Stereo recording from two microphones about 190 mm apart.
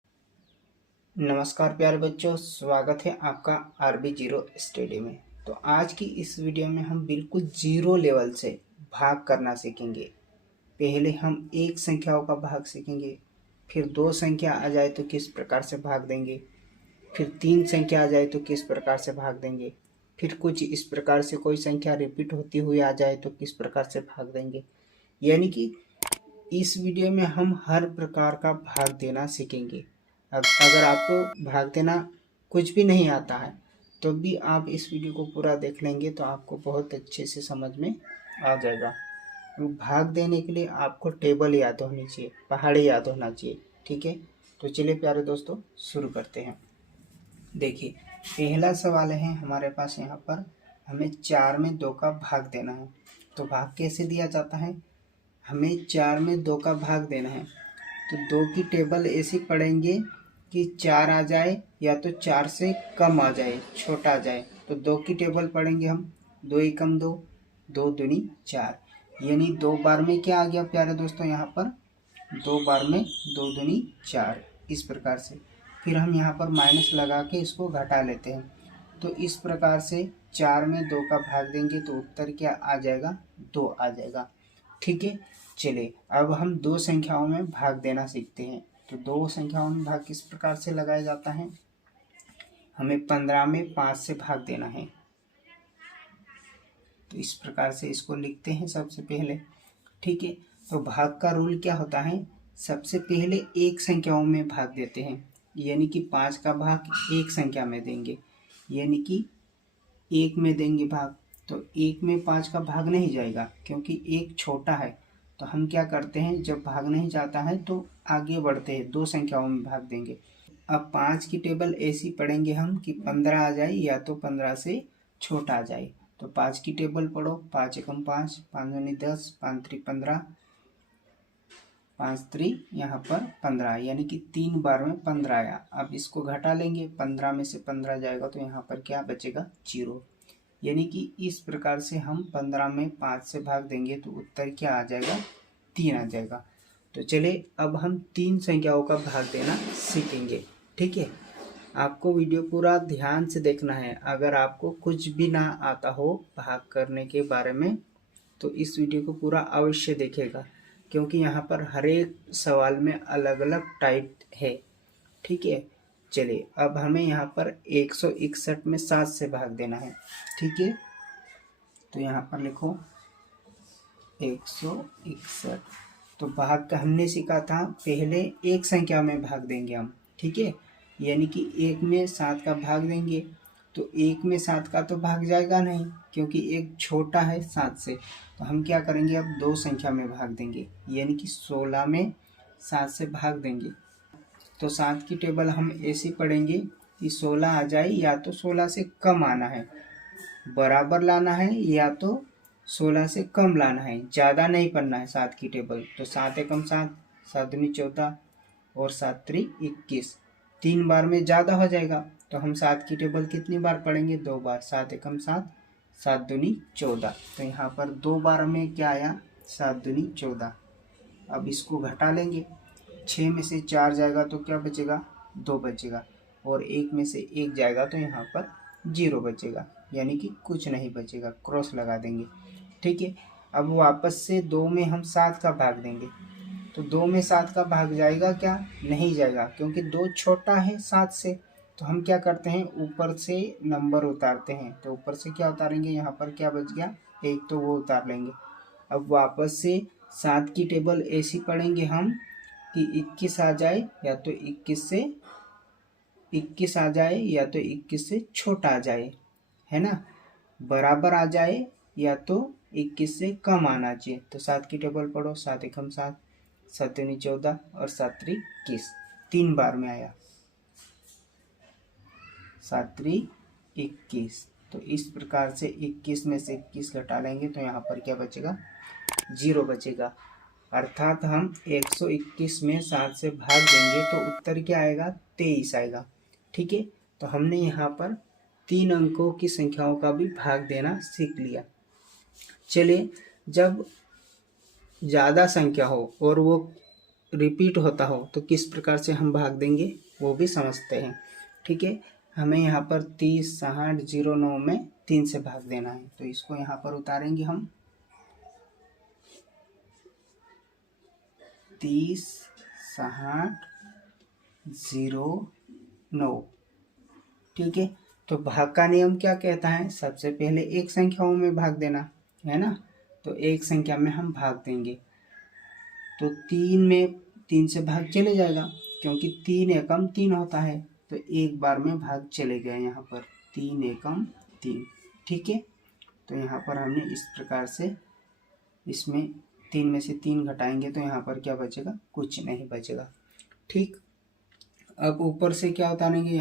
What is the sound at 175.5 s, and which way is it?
Music, 40° right (ahead or behind).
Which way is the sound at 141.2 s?
25° right (ahead or behind).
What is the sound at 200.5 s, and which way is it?
Speech, 55° right (ahead or behind).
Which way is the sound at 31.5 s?
60° right (ahead or behind).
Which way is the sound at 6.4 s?
60° right (ahead or behind).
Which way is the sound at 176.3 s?
55° right (ahead or behind).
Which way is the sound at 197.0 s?
50° right (ahead or behind).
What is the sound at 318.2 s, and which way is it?
Speech, 60° right (ahead or behind).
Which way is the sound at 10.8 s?
60° right (ahead or behind).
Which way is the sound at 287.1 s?
60° right (ahead or behind).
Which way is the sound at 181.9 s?
50° right (ahead or behind).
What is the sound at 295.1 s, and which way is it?
Speech, 60° right (ahead or behind).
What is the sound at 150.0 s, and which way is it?
Speech, 60° right (ahead or behind).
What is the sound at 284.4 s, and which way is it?
Speech, 60° right (ahead or behind).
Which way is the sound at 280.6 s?
55° right (ahead or behind).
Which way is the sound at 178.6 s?
50° right (ahead or behind).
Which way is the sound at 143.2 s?
50° right (ahead or behind).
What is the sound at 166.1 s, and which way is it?
Speech, 60° right (ahead or behind).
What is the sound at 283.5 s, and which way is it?
Bell, centre (ahead or behind).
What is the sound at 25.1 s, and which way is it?
Speech, 55° right (ahead or behind).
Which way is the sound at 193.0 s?
55° right (ahead or behind).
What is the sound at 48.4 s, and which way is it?
Speech, 55° right (ahead or behind).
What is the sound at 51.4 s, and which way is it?
Speech, 50° right (ahead or behind).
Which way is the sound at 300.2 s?
60° right (ahead or behind).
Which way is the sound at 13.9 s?
60° right (ahead or behind).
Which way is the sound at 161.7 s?
60° right (ahead or behind).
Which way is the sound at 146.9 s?
65° right (ahead or behind).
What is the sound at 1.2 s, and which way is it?
Speech, 60° right (ahead or behind).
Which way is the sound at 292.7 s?
60° right (ahead or behind).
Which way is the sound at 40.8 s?
60° right (ahead or behind).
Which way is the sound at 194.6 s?
50° right (ahead or behind).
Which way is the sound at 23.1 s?
60° right (ahead or behind).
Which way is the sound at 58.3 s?
50° right (ahead or behind).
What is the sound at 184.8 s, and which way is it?
Speech, 50° right (ahead or behind).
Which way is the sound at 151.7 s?
60° right (ahead or behind).